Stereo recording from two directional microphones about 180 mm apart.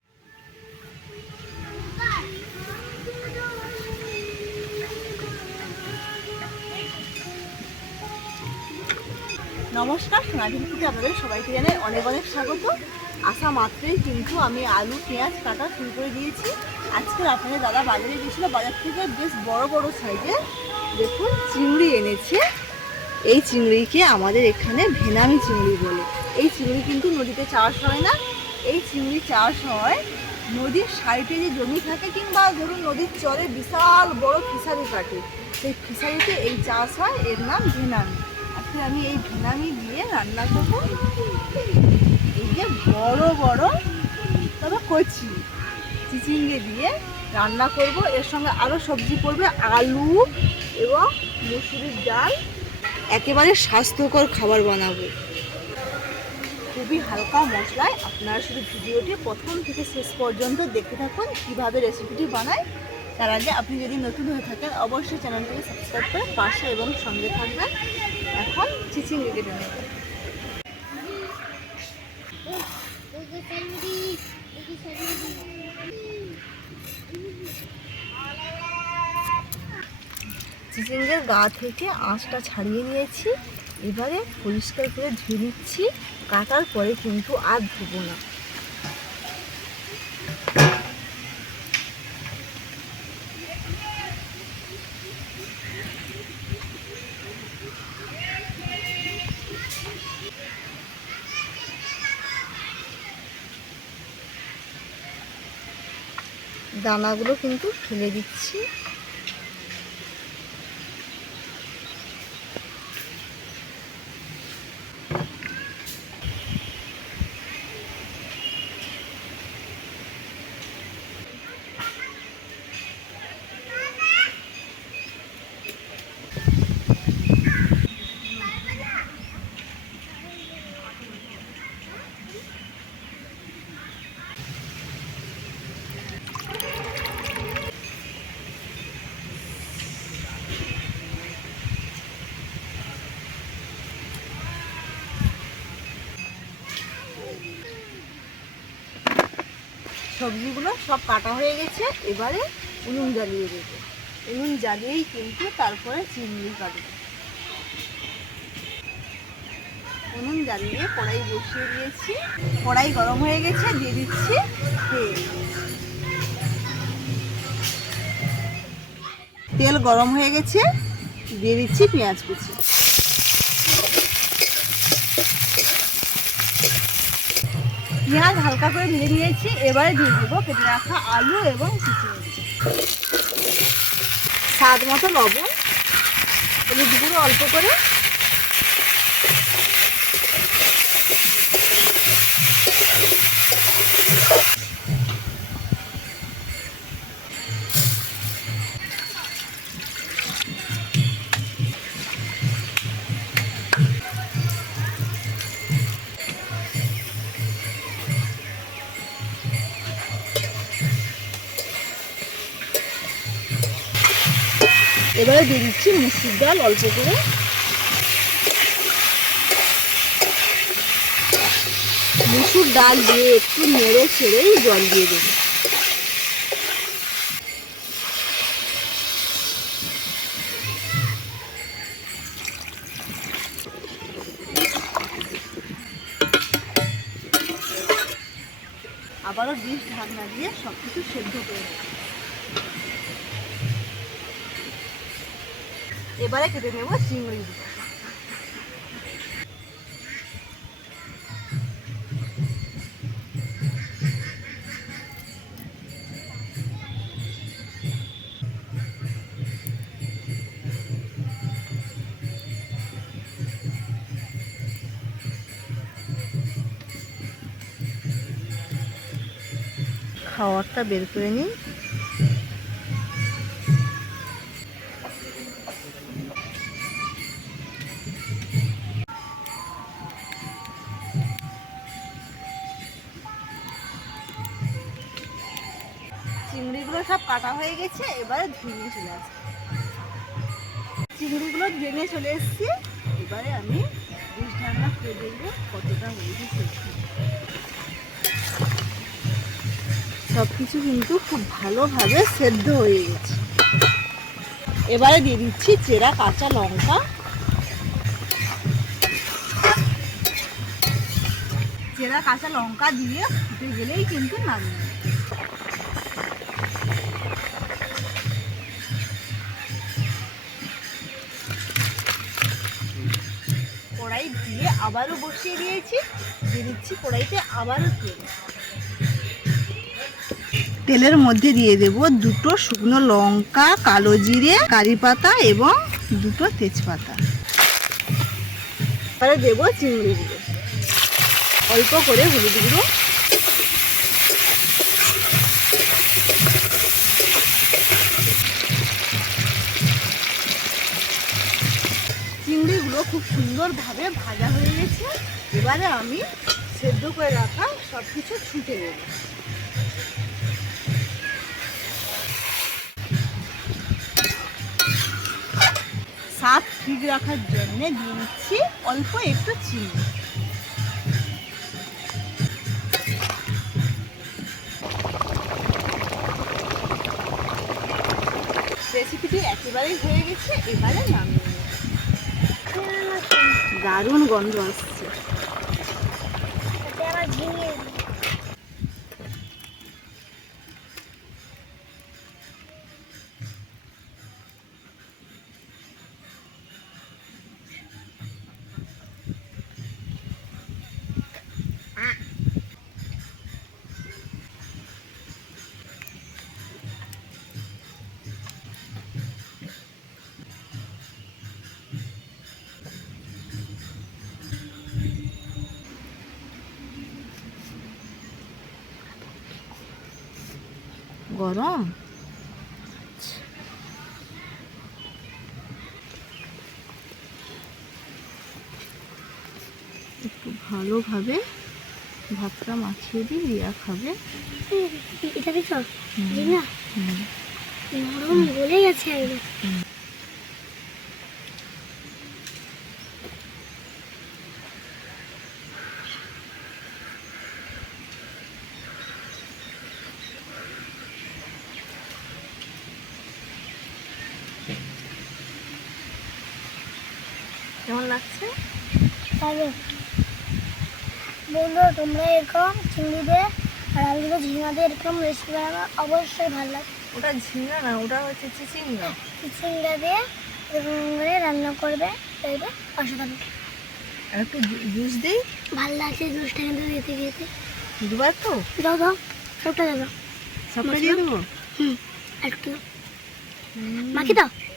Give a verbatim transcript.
নমস্কার, সোনাঝুরি থেকে আপনাদের সবাইকে জানাই অনেক অনেক স্বাগত। আসা মাত্রই কিন্তু আমি আলু পেঁয়াজ কাটা শুরু করে দিয়েছি। আজকে আপনাদের দাদা বাজারে গিয়েছিল, বাজার থেকে বেশ বড় বড় সাইজের দেখুন চিংড়ি এনেছে। এই চিংড়িকে আমাদের এখানে ভেনামি চিংড়ি বলে। এই চিংড়ি কিন্তু নদীতে চাষ হয় না, এই চিংড়ি চাষ হয় নদীর সাইডে যে জমি থাকে কিংবা ধরুন নদীর চরে বিশাল বড় ফিশারি কাটে, সেই ফিশারিতে এই চাষ হয়। এর নাম ভেনামি। আজকে আমি এই ভেনামি দিয়ে রান্না করবো। এই যে বড় বড় তবে কচি চিচিঙ্গে দিয়ে রান্না করব। এর সঙ্গে আরও সবজি পড়বে, আলু এবং মুসুরির ডাল। একেবারে স্বাস্থ্যকর খাবার বানাবো, খুবই হালকা মশলায়। আপনারা শুধু ভিডিওটি প্রথম থেকে শেষ পর্যন্ত দেখতে থাকুন কীভাবে রেসিপিটি বানায়। তার আগে আপনি যদি নতুন হয়ে থাকেন অবশ্যই চ্যানেলটিকে সাবস্ক্রাইব করে পাশে এবং সঙ্গে থাকবেন। এখন চিচিঙ্গে কেটে নেব। চিচিঙ্গের গা থেকে আঁশটা ছাড়িয়ে নিয়েছি, এবারে পরিষ্কার করে ধুয়ে নিচ্ছি। কাটার পরে কিন্তু আর ধুবো না। দানাগুলো কিন্তু ফেলে দিচ্ছি। সবজিগুলো সব কাটা হয়ে গেছে, এবারে উনুন জ্বালিয়ে দেবো। উনুন জ্বালিয়েই কিন্তু তারপরে চিংড়ি কাটবো। উনুন জ্বালিয়ে কড়াই বসিয়ে দিয়েছি, কড়াই গরম হয়ে গেছে, দিয়ে দিচ্ছি তেল। তেল গরম হয়ে গেছে, দিয়ে দিচ্ছি পেঁয়াজ কুচি। পেঁয়াজ হালকা করে ভেজে নিয়েছি, এবারে দিয়ে দেবো কেটে রাখা আলু এবং চিচিঙ্গি। স্বাদ মতো লবণ, হলুদ গুঁড়ো অল্প করে, এবারে দিয়ে দিচ্ছি মুসুর ডাল অল্প করে। মুসুর ডাল দিয়ে একটু নেড়ে ছেড়েই জল দিয়ে দেব। আবারও ডিশ ঢাকনা দিয়ে সব কিছু সেদ্ধ করে দেব। এবারে কেটে নেব চিংড়ি। খাওয়ারটা বের করে নিই। চিংড়িগুলো সব কাটা হয়ে গেছে, এবারে ধুয়ে চলে আসছে। চিংড়িগুলো ভেঙে চলে এসছে, এবারে আমি ডিশ ঢাকনা খুলে দেখবো কতটা হয়েছে। সব কিছু কিন্তু খুব ভালোভাবে সেদ্ধ হয়ে গেছে। এবারে দিয়ে দিচ্ছি চেরা কাঁচা লঙ্কা, চেরা কাঁচা লঙ্কা দিয়ে ফুটে গেলেই কিন্তু নামিয়ে। কড়াই দিয়ে আবারও বসিয়ে দিয়েছি, দিয়ে দিচ্ছি কড়াইতে আবারও তেল। তেলের মধ্যে দিয়ে দেব দুটো শুকনো লঙ্কা, কালো জিরে, কারি পাতা এবং দুটো তেজপাতা। এবারে দেব চিংড়িগুলো, অল্প করে হলুদ গুঁড়ো, চিংড়িগুলো খুব সুন্দরভাবে ভাজা হয়ে গেছে। এবারে আমি সেদ্ধ করে রাখা সব কিছু ছুটে দেব। স্বাদ ঠিক রাখার জন্য দিয়ে দিচ্ছি অল্প একটু চিনি। রেসিপিটি একেবারেই হয়ে গেছে, এবারে নামিয়ে নেব। দারুণ গন্ধ আসছে। গরম একটু ভালোভাবে ভাতটা মাখিয়ে দিই, রিয়া খাবে। এটা কি সব না নরম গলে গেছে একদম। কেমন লাগছে? ভালো। বন্ধুরা তোমরা এরকম চিংড়ি দিয়ে আর আলুগুলো ঝিঙা দিয়ে এরকম রেসিপি বানানো অবশ্যই ভালো লাগে। ওটা ঝিঙা না, ওটা হচ্ছে চিচিঙ্গা। চিচিঙ্গা দিয়ে এরকম করে রান্না করবে, তাইলে অসাধারণ। আর একটু জুস দিই, ভালো লাগছে জুসটা কিন্তু দিতে খেতে। দুবার তো দাও দাও, সবটা দাও, সবটা দিয়ে দেবো। হুম একটু মাখি দাও।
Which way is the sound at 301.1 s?
15° right (ahead or behind).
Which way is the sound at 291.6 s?
10° left (ahead or behind).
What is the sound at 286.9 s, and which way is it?
A woman's voice, 20° left (ahead or behind).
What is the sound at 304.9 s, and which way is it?
Speech, 25° right (ahead or behind).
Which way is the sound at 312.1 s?
25° left (ahead or behind).